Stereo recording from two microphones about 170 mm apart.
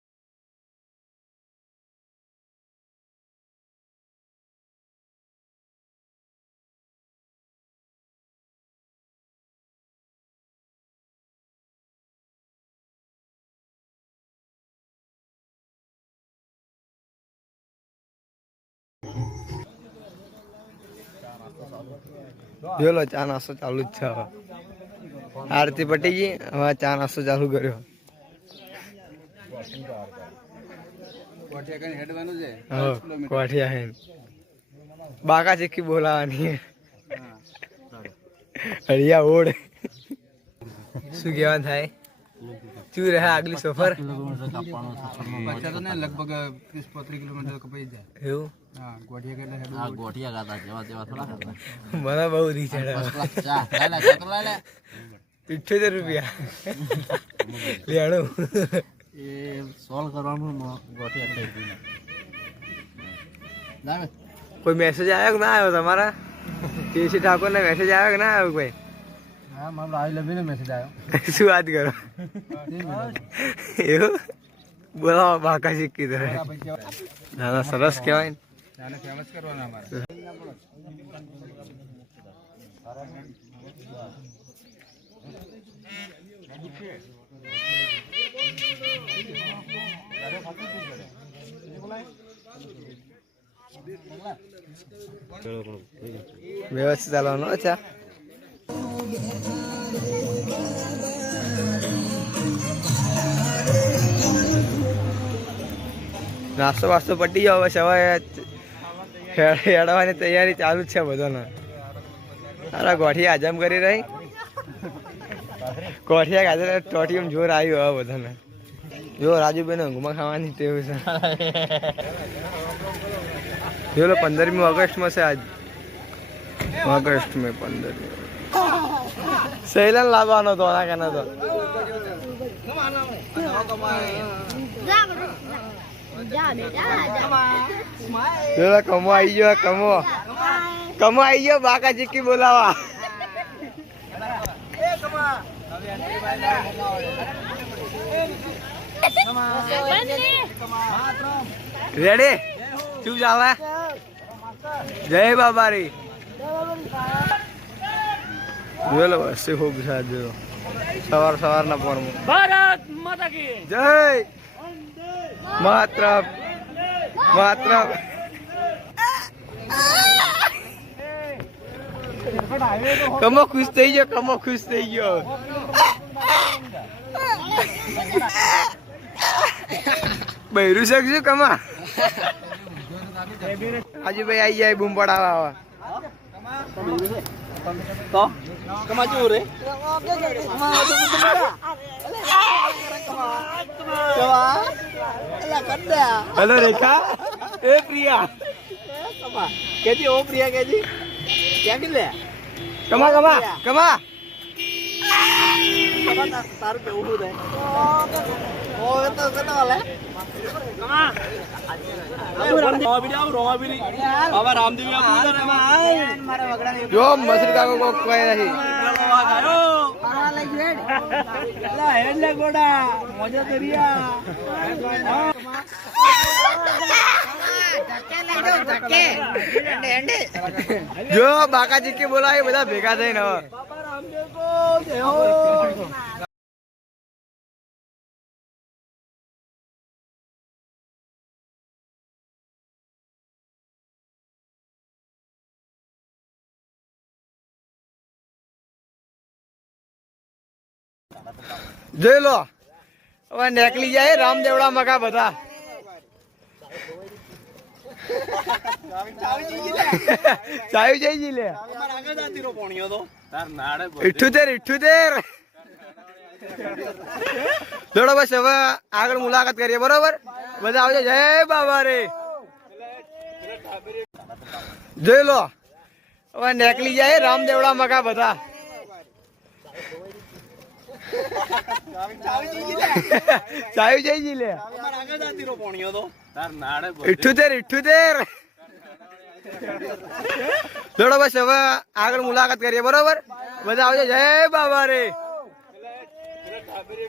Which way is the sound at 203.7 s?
25° right (ahead or behind).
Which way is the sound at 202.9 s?
35° right (ahead or behind).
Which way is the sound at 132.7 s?
40° left (ahead or behind).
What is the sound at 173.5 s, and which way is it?
Speech, 45° right (ahead or behind).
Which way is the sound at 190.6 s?
30° right (ahead or behind).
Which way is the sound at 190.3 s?
45° right (ahead or behind).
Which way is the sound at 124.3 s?
5° right (ahead or behind).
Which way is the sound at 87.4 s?
65° right (ahead or behind).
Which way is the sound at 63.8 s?
55° left (ahead or behind).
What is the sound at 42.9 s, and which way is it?
A man's voice, 5° right (ahead or behind).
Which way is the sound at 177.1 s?
30° right (ahead or behind).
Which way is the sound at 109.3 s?
5° right (ahead or behind).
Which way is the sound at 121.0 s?
30° right (ahead or behind).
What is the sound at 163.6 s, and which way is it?
Speech, 15° right (ahead or behind).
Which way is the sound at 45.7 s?
30° right (ahead or behind).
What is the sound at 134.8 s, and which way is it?
Speech, 80° right.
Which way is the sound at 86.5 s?
65° right (ahead or behind).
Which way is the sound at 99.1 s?
25° right (ahead or behind).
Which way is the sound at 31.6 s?
60° right (ahead or behind).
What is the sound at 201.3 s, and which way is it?
Buzzer, 75° right (ahead or behind).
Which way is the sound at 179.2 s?
5° right (ahead or behind).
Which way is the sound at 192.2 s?
35° right (ahead or behind).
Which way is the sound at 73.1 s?
15° right (ahead or behind).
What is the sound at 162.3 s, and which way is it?
A man's voice, 25° right (ahead or behind).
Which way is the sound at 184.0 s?
15° right (ahead or behind).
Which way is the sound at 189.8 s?
25° right (ahead or behind).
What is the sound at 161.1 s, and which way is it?
Speech, 5° right (ahead or behind).